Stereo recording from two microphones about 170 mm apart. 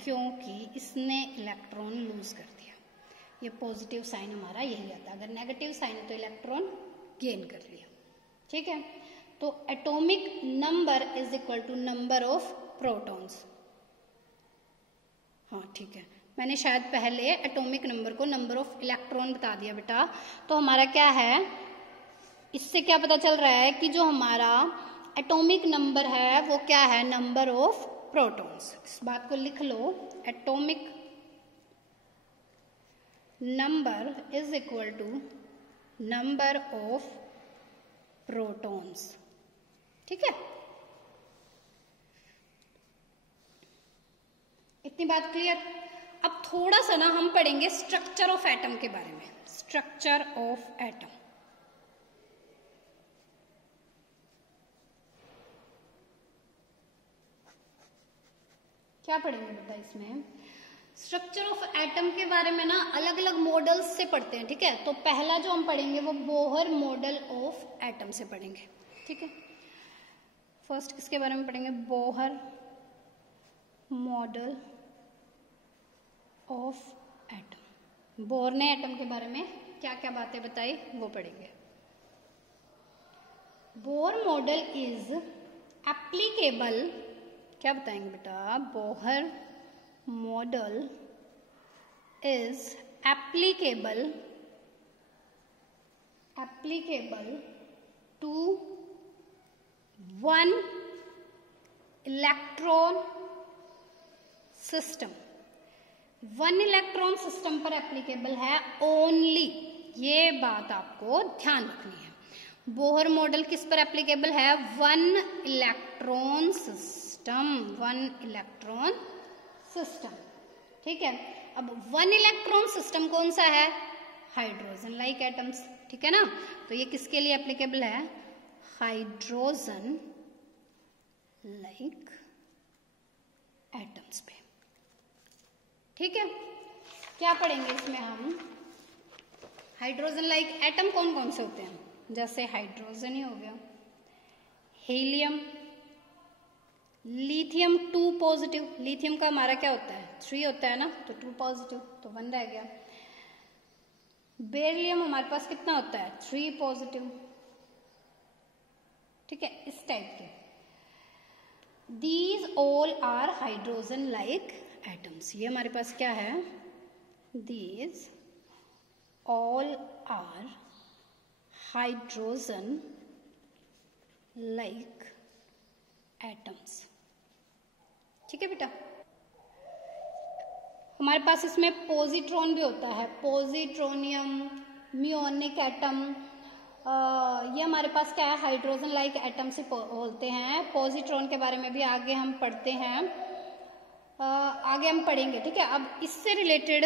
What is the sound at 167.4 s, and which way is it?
A woman's voice, 40° right (ahead or behind).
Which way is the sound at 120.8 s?
35° right (ahead or behind).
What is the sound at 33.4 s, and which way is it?
A woman's voice, 40° right (ahead or behind).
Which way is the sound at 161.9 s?
35° right (ahead or behind).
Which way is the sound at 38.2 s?
45° right (ahead or behind).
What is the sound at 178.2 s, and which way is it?
A woman's voice, 50° right (ahead or behind).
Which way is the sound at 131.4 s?
50° right (ahead or behind).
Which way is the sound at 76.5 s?
35° right (ahead or behind).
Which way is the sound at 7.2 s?
55° right (ahead or behind).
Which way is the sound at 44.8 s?
45° right (ahead or behind).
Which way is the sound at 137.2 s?
35° right (ahead or behind).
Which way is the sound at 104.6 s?
45° right (ahead or behind).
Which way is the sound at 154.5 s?
30° right (ahead or behind).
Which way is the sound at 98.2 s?
40° right (ahead or behind).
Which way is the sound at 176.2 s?
40° right (ahead or behind).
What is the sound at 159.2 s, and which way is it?
A woman's voice, 35° right (ahead or behind).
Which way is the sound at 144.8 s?
40° right (ahead or behind).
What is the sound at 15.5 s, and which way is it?
A woman's voice, 45° right (ahead or behind).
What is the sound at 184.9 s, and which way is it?
A woman's voice, 30° right (ahead or behind).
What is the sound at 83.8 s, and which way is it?
A woman's voice, 40° right (ahead or behind).